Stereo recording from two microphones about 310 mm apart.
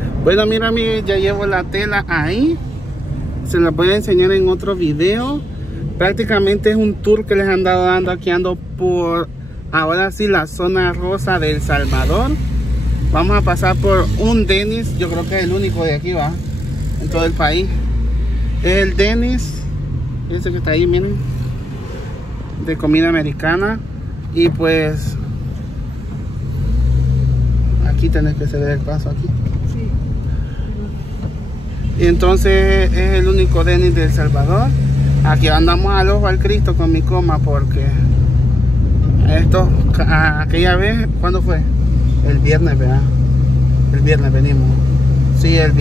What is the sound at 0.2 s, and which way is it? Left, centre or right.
Speech, centre.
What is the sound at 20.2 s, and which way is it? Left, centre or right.
Speech, centre.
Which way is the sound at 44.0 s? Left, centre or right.
Centre.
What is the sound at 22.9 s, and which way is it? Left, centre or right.
Speech, centre.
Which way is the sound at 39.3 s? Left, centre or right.
Centre.